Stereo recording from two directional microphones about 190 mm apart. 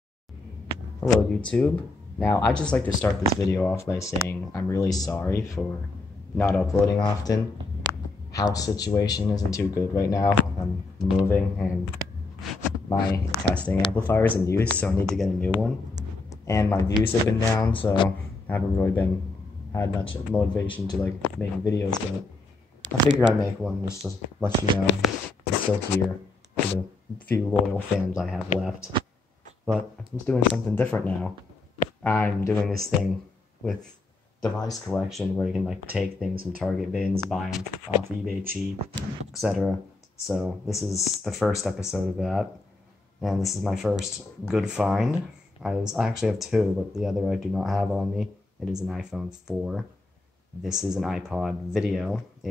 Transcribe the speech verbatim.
Hello YouTube. Now I'd just like to start this video off by saying I'm really sorry for not uploading often. House situation isn't too good right now. I'm moving and my testing amplifier is in use, so I need to get a new one. And my views have been down, so I haven't really been had much motivation to like make videos, but I figured I'd make one just to let you know I'm still here for the few loyal fans I have left. But I'm doing something different now. I'm doing this thing with device collection where you can like take things from Target bins, buy them off eBay cheap, et cetera. So this is the first episode of that, and this is my first good find. I, was, I actually have two, but the other I do not have on me. It is an iPhone four. This is an iPod video.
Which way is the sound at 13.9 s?
10° left (ahead or behind).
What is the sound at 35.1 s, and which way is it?
Speech, centre (ahead or behind).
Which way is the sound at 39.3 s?
5° right (ahead or behind).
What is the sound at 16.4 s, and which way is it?
Speech, 15° left (ahead or behind).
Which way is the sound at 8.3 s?
20° left (ahead or behind).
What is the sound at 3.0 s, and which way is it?
Speech, 15° left (ahead or behind).